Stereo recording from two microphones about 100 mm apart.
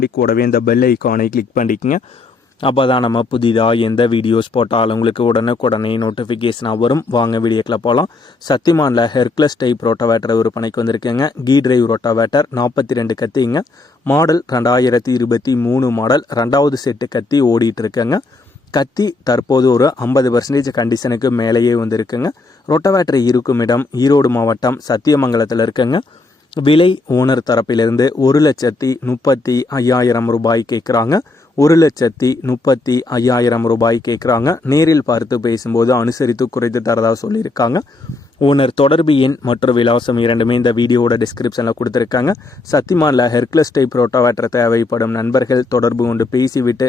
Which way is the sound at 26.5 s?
60° left (ahead or behind).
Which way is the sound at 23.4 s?
40° left (ahead or behind).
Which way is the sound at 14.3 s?
40° left (ahead or behind).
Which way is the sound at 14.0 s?
25° left (ahead or behind).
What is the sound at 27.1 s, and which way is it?
Speech, 40° left (ahead or behind).